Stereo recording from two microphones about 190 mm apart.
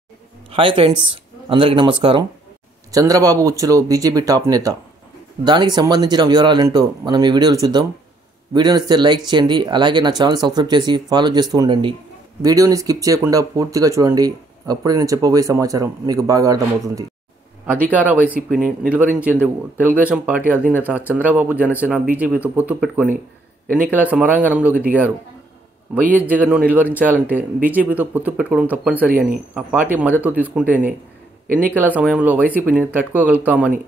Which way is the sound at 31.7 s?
10° right (ahead or behind).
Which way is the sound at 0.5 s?
30° right (ahead or behind).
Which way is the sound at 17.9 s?
10° right (ahead or behind).